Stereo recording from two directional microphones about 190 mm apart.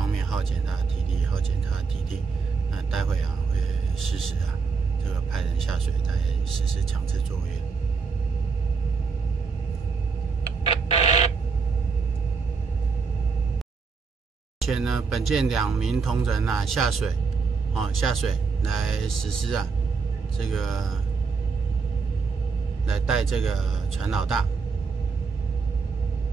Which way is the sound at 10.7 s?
30° left (ahead or behind).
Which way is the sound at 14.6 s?
Centre (ahead or behind).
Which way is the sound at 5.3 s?
Centre (ahead or behind).